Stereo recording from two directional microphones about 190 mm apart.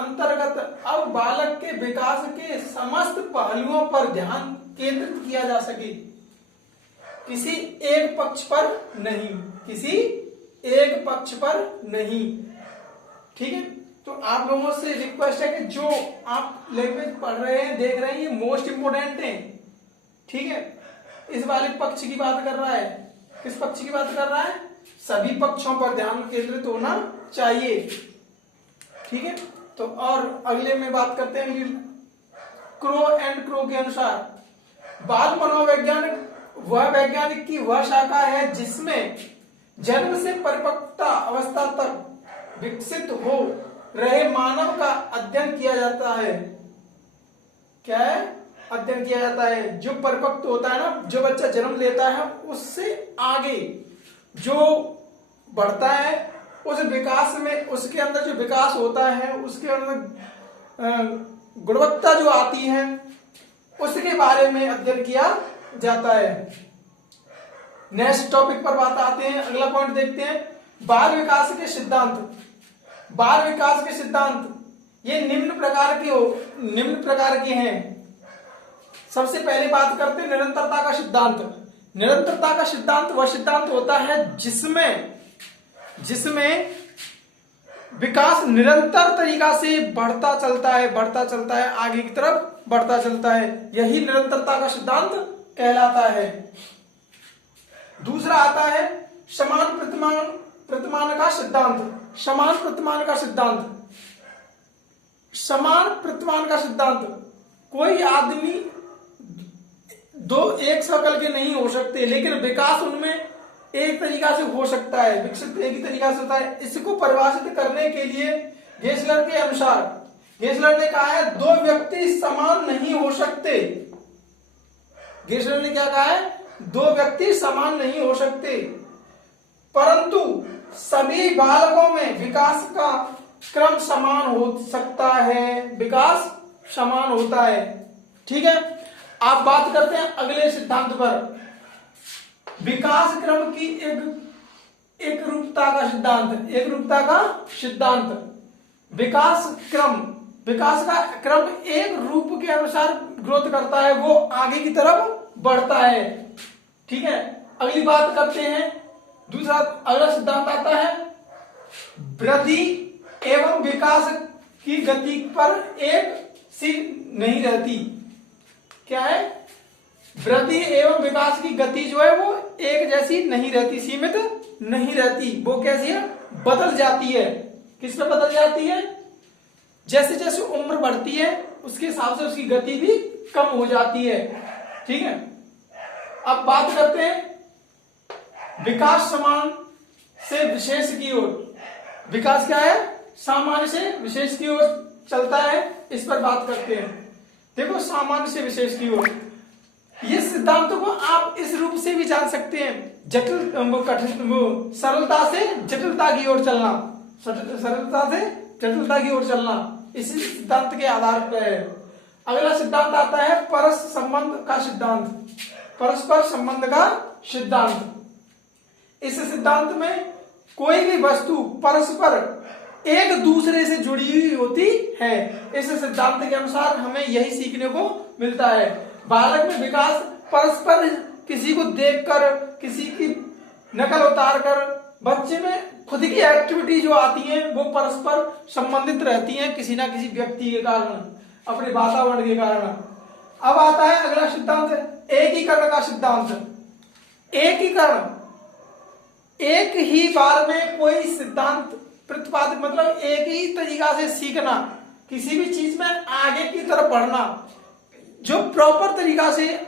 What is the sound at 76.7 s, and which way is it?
A woman's voice, 20° right (ahead or behind).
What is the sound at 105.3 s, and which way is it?
A woman's voice, 20° right (ahead or behind).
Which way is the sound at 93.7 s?
15° right (ahead or behind).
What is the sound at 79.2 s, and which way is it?
Speech, 15° right (ahead or behind).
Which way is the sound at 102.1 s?
20° right (ahead or behind).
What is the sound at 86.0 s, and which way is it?
Speech, 10° right (ahead or behind).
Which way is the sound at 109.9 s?
20° right (ahead or behind).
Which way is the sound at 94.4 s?
10° right (ahead or behind).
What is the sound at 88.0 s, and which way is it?
A man's voice, 5° left (ahead or behind).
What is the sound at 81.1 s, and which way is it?
A woman's voice, 20° right (ahead or behind).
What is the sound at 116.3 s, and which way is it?
A woman's voice, 20° right (ahead or behind).